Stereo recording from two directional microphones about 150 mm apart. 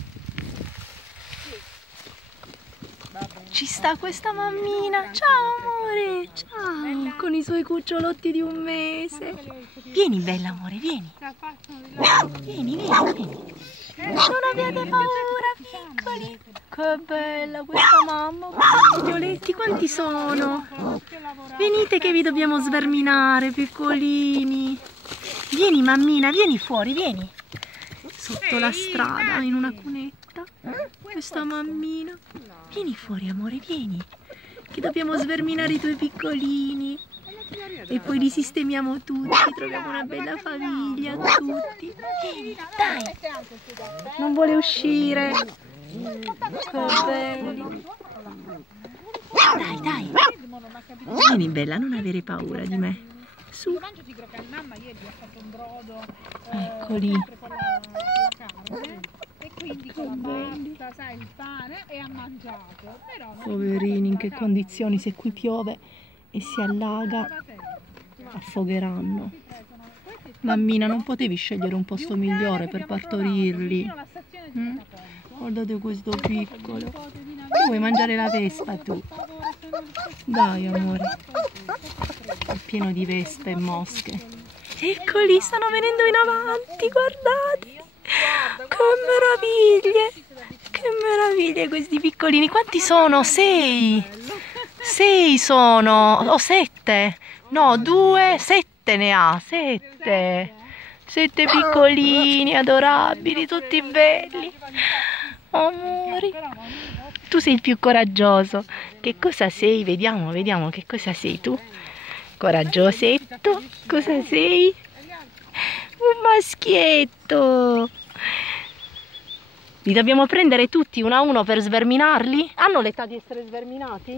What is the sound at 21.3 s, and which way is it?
Speech, 10° right (ahead or behind).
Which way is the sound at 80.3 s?
10° left (ahead or behind).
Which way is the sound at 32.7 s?
Centre (ahead or behind).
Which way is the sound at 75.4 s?
5° left (ahead or behind).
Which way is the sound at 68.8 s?
15° left (ahead or behind).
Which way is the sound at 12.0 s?
15° right (ahead or behind).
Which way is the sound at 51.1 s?
20° right (ahead or behind).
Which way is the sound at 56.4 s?
20° left (ahead or behind).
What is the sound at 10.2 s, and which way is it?
Speech, 5° right (ahead or behind).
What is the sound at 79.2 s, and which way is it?
Speech, 50° right (ahead or behind).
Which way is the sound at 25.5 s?
5° right (ahead or behind).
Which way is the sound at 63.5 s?
20° left (ahead or behind).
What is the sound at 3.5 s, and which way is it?
Speech, centre (ahead or behind).